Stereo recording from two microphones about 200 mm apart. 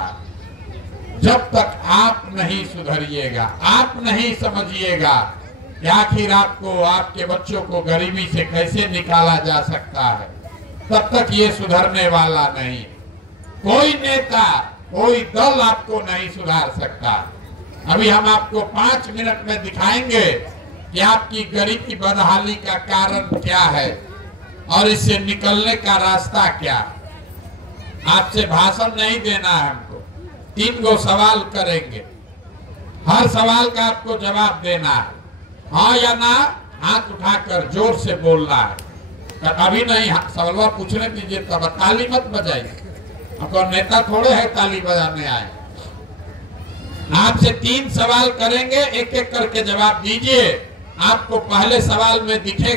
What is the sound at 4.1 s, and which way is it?
A man's voice, 30° left (ahead or behind).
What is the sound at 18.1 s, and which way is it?
A man's voice, 30° left (ahead or behind).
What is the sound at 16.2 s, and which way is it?
A man's voice, 30° left (ahead or behind).